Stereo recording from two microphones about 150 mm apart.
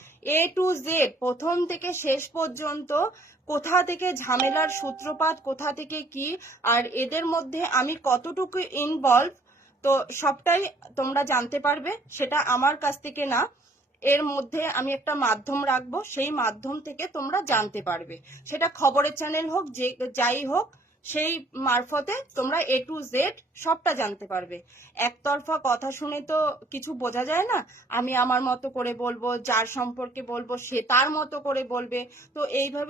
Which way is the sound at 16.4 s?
15° left (ahead or behind).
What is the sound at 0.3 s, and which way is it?
Speech, 15° left (ahead or behind).